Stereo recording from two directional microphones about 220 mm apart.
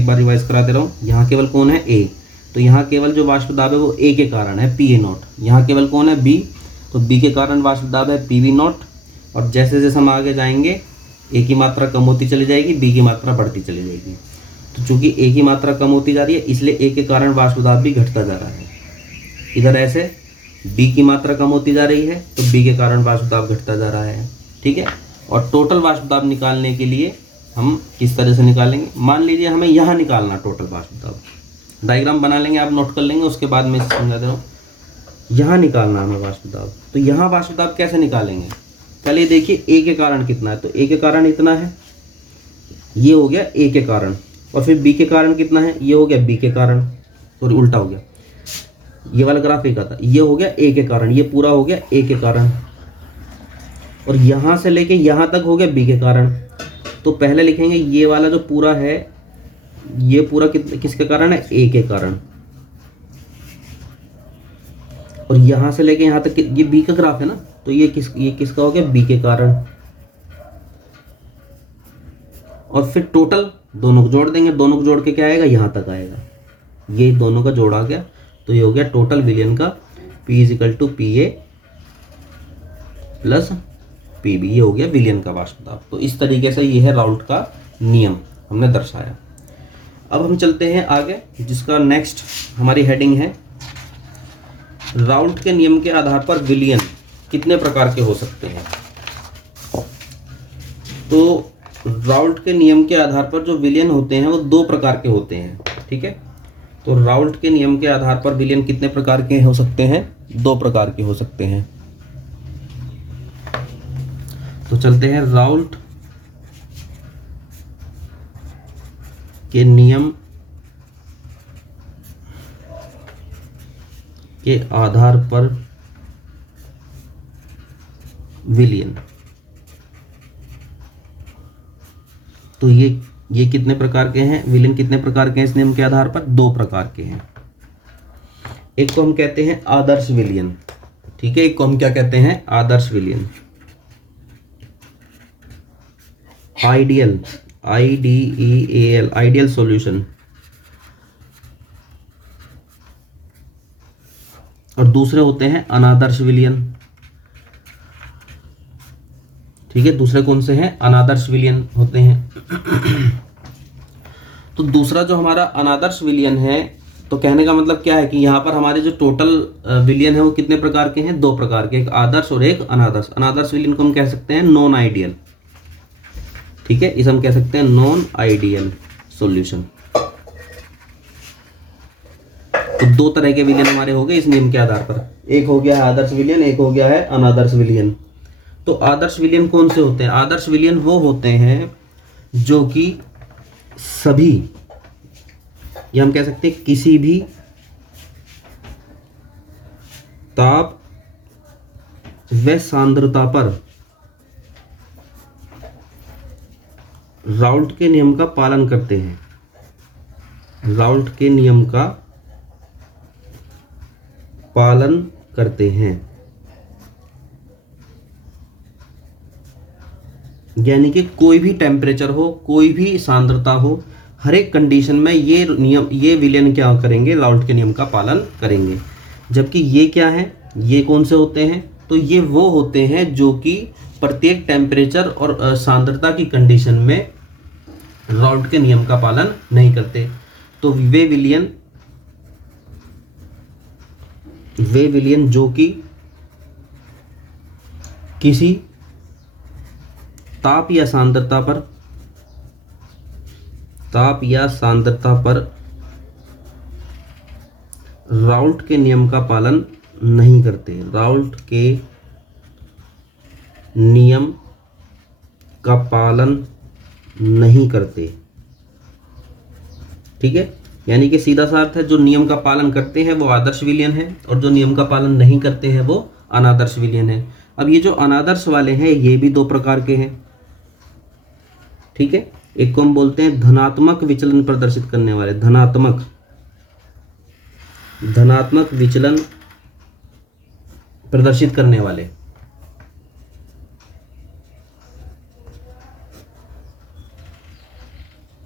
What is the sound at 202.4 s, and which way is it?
Speech, 55° right (ahead or behind).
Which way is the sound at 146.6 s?
50° right (ahead or behind).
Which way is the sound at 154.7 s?
60° right (ahead or behind).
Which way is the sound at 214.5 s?
50° right (ahead or behind).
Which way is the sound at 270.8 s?
55° right (ahead or behind).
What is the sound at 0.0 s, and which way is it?
Speech, 35° right (ahead or behind).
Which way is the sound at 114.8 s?
60° right (ahead or behind).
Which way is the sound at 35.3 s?
55° right (ahead or behind).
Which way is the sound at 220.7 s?
60° right (ahead or behind).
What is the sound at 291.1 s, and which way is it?
Speech, 60° right (ahead or behind).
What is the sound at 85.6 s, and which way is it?
Speech, 25° right (ahead or behind).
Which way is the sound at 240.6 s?
55° right (ahead or behind).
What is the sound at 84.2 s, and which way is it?
Speech, 50° right (ahead or behind).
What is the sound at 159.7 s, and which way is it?
Speech, 55° right (ahead or behind).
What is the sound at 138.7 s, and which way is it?
Speech, 60° right (ahead or behind).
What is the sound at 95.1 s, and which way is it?
Speech, 45° right (ahead or behind).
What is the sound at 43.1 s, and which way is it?
Speech, 45° right (ahead or behind).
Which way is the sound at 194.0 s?
60° right (ahead or behind).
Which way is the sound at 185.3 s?
30° right (ahead or behind).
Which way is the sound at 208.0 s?
60° right (ahead or behind).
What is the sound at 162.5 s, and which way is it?
Speech, 60° right (ahead or behind).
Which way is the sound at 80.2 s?
50° right (ahead or behind).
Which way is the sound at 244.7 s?
55° right (ahead or behind).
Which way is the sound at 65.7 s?
40° right (ahead or behind).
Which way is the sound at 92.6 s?
40° right (ahead or behind).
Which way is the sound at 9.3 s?
35° right (ahead or behind).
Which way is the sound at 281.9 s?
55° right (ahead or behind).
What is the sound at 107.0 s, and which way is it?
Speech, 45° right (ahead or behind).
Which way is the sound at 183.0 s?
50° right (ahead or behind).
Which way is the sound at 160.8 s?
55° right (ahead or behind).